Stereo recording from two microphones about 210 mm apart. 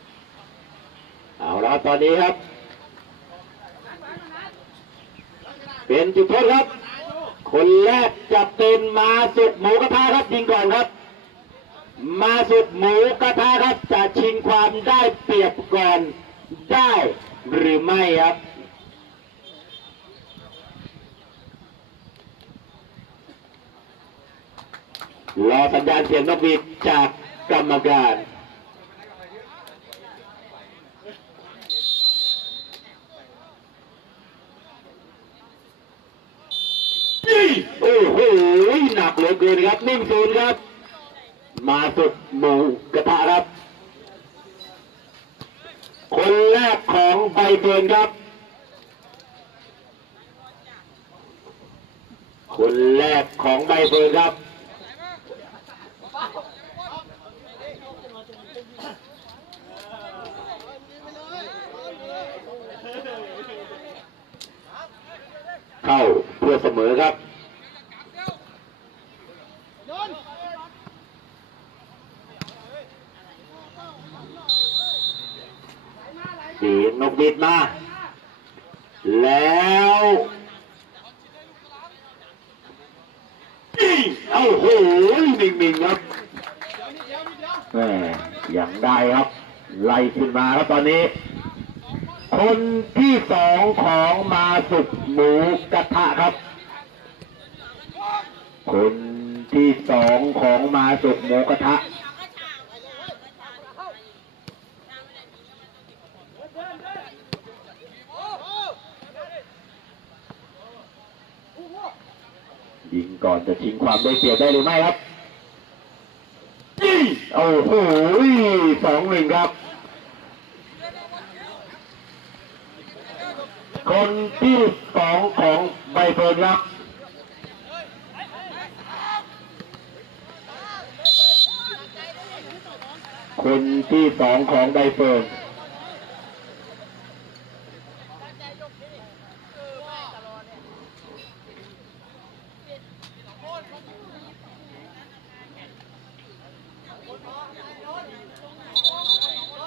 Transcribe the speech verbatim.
เอาละตอนนี้ครับเป็นจุดโทษครับคนแรกจะเป็นมาสุกหมูกระทะครับยิงก่อนครับมาสุกหมูกระทะครับจะชิงความได้เปรียบก่อนได้หรือไม่ครับรอสัญญาณเสียงนกหวีดจากกรรมการโอ้โหหนักเหลือเกินครับนิ่งศูนย์ครับมาสุดหมูกระทะครับคนแรกของใบเฟิร์นครับคนแรกของใบเฟิร์นครับเข้าเพื่อเสมอครับดีนกบิดมาแล้วเอ้าโหนิ่งๆครับแหมอย่างได้ครับไล่ขึ้นมาครับตอนนี้คนที่สองของมาสุกหมูกระทะครับคนที่สองของมาสุกหมูกระทะยิงก่อนจะชิงความได้เปรียบได้หรือไม่ครับโอ้โหสองหนึ่งครับคนที่สองของใบเฟิร์นครับคนที่สองของใบเฟิร์น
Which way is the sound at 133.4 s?
40° right (ahead or behind).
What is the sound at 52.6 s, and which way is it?
Speech, 40° right (ahead or behind).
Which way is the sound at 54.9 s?
55° left (ahead or behind).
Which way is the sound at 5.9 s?
45° right (ahead or behind).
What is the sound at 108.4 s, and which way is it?
Run, 30° left (ahead or behind).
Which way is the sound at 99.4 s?
40° right (ahead or behind).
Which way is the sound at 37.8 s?
45° right (ahead or behind).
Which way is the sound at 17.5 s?
45° right (ahead or behind).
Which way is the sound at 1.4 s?
45° right (ahead or behind).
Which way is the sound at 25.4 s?
40° right (ahead or behind).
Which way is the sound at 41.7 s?
35° right (ahead or behind).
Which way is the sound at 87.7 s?
30° right (ahead or behind).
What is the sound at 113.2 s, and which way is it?
A man's voice, 30° right (ahead or behind).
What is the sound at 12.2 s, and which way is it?
Speech, 45° right (ahead or behind).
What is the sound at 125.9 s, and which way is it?
Speech, 45° right (ahead or behind).